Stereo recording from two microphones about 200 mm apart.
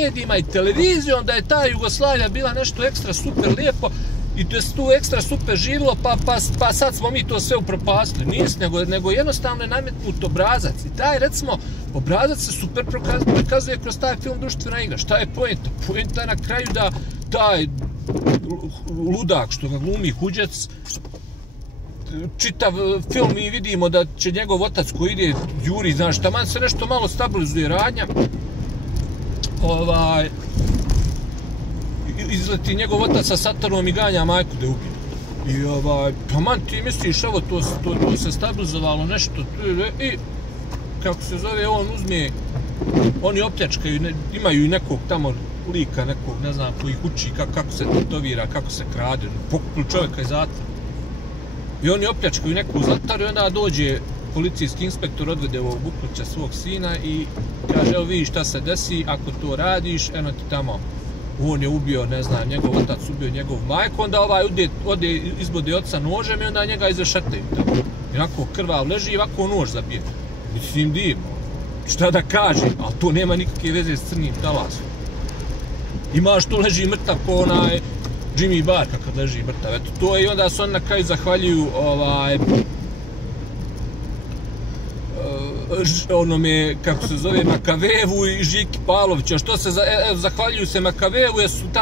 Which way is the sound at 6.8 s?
15° left (ahead or behind).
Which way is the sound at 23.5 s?
15° left (ahead or behind).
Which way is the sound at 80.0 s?
20° left (ahead or behind).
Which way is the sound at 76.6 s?
20° left (ahead or behind).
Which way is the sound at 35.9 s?
20° left (ahead or behind).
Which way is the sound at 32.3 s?
20° left (ahead or behind).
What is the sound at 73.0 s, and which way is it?
Speech, 15° left (ahead or behind).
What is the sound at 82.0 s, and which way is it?
Speech, 20° left (ahead or behind).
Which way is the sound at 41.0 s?
20° left (ahead or behind).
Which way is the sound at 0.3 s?
20° left (ahead or behind).